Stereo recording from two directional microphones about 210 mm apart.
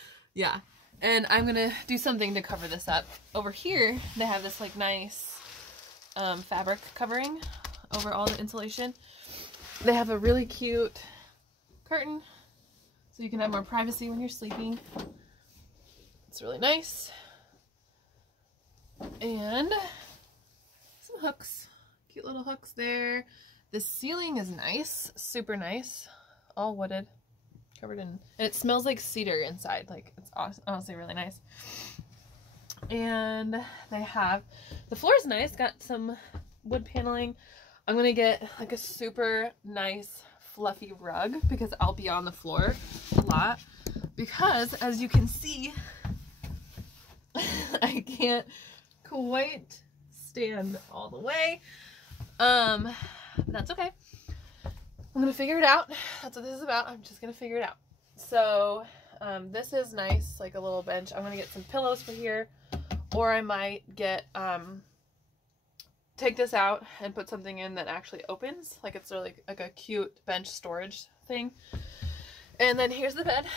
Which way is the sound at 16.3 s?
25° right (ahead or behind).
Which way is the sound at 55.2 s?
10° right (ahead or behind).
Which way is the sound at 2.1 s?
30° right (ahead or behind).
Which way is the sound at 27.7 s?
30° left (ahead or behind).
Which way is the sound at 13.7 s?
25° right (ahead or behind).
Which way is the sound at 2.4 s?
20° right (ahead or behind).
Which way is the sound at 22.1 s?
45° right (ahead or behind).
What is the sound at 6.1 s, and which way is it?
Speech, 30° right (ahead or behind).